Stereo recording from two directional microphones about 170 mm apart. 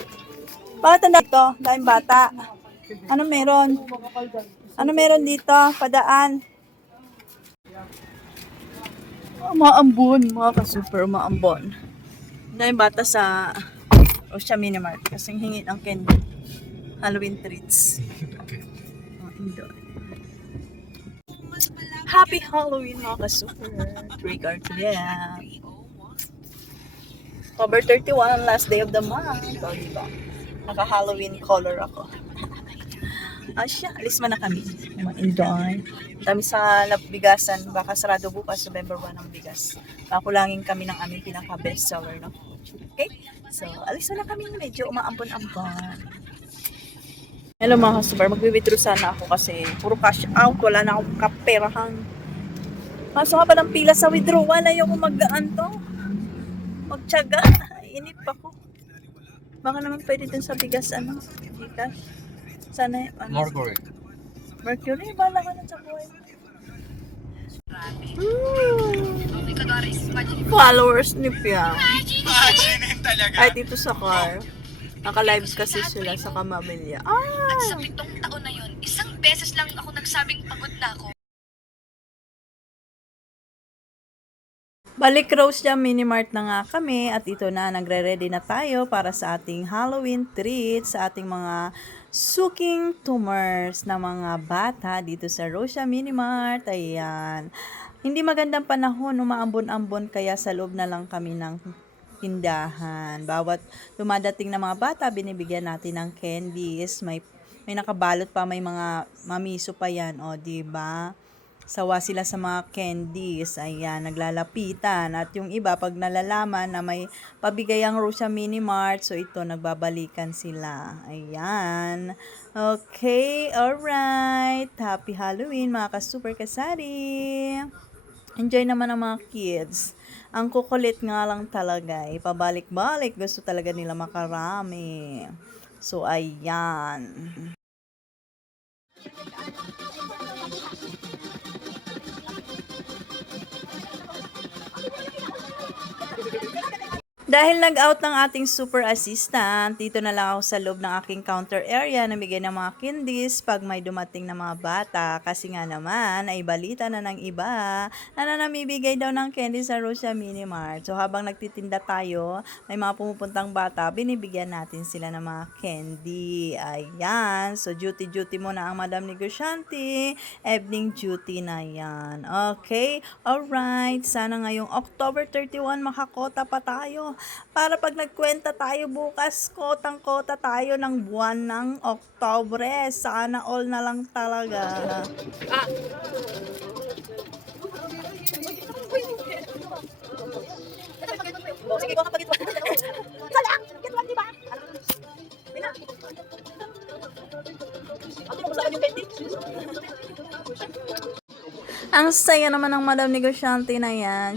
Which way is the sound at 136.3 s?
15° left (ahead or behind).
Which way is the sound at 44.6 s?
15° right (ahead or behind).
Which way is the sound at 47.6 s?
15° right (ahead or behind).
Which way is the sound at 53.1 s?
10° right (ahead or behind).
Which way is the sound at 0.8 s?
10° right (ahead or behind).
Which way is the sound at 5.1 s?
10° right (ahead or behind).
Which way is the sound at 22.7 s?
10° right (ahead or behind).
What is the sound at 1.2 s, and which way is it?
Speech, 20° right (ahead or behind).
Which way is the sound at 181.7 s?
10° left (ahead or behind).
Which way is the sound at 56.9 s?
5° right (ahead or behind).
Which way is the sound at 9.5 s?
15° right (ahead or behind).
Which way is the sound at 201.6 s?
15° left (ahead or behind).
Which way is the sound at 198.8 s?
5° right (ahead or behind).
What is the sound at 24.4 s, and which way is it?
Speech, 15° right (ahead or behind).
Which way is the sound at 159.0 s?
10° left (ahead or behind).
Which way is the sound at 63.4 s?
25° right (ahead or behind).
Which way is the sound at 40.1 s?
15° right (ahead or behind).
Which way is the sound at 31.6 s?
20° right (ahead or behind).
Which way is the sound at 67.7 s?
Centre (ahead or behind).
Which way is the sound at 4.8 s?
35° right (ahead or behind).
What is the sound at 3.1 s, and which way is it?
Speech, 25° right (ahead or behind).